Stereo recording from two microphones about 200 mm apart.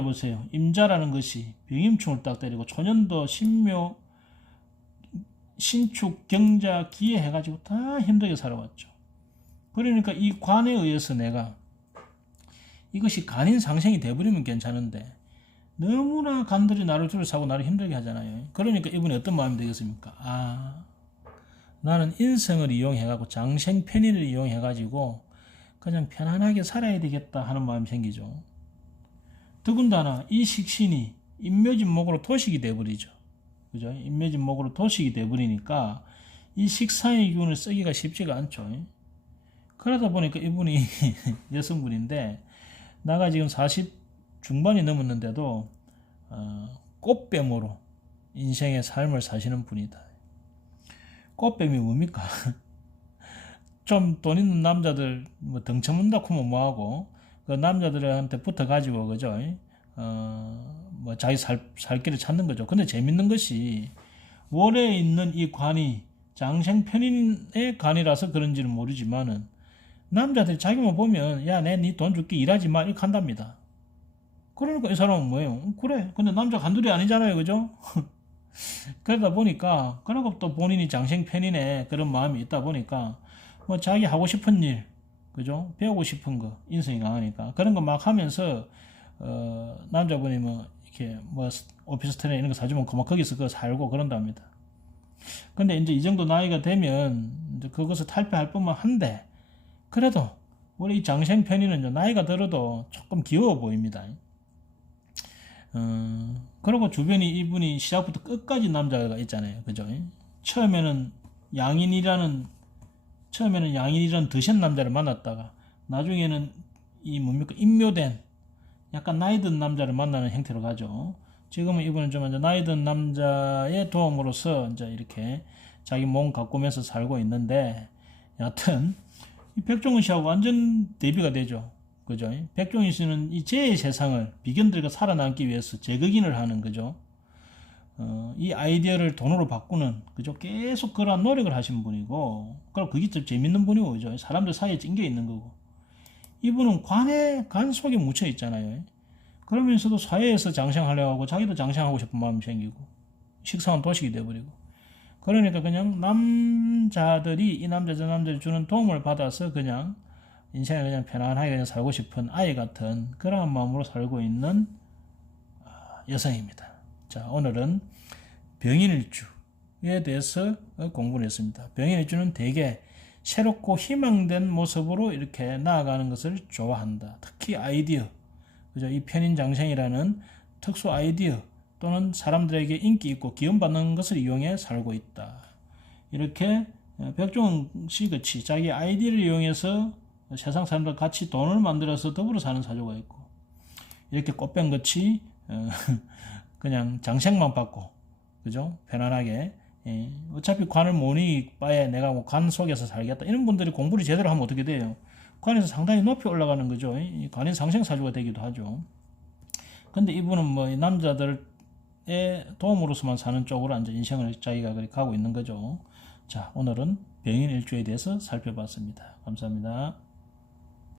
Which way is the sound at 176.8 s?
45° left (ahead or behind).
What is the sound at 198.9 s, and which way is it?
Speech, 45° left (ahead or behind).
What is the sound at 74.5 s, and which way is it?
A man's voice, 45° left (ahead or behind).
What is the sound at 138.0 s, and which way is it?
Speech, 40° left (ahead or behind).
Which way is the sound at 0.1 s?
35° left (ahead or behind).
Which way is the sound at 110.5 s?
35° left (ahead or behind).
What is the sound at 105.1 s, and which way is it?
Speech, 45° left (ahead or behind).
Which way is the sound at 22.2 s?
50° left (ahead or behind).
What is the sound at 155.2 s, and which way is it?
Speech, 45° left (ahead or behind).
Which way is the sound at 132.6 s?
35° left (ahead or behind).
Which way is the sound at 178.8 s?
45° left (ahead or behind).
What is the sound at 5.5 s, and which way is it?
A man's voice, 35° left (ahead or behind).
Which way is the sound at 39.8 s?
45° left (ahead or behind).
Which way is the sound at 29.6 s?
40° left (ahead or behind).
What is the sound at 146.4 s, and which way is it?
Speech, 35° left (ahead or behind).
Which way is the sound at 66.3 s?
40° left (ahead or behind).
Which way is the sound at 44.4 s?
40° left (ahead or behind).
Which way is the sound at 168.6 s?
55° left (ahead or behind).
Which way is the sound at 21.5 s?
50° left (ahead or behind).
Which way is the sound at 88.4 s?
40° left (ahead or behind).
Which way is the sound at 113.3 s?
35° left (ahead or behind).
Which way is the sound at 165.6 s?
40° left (ahead or behind).